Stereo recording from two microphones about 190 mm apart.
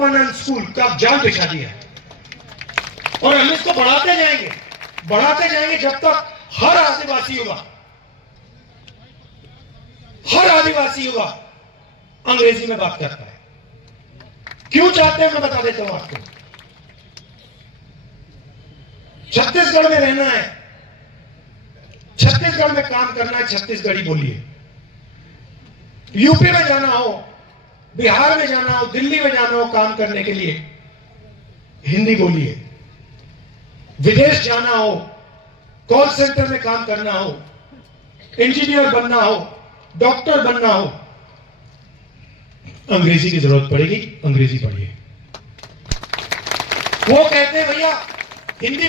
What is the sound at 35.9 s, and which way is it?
A man's voice, 30° left (ahead or behind).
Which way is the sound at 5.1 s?
30° left (ahead or behind).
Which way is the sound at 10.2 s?
30° left (ahead or behind).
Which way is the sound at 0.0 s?
55° left (ahead or behind).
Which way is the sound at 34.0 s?
25° left (ahead or behind).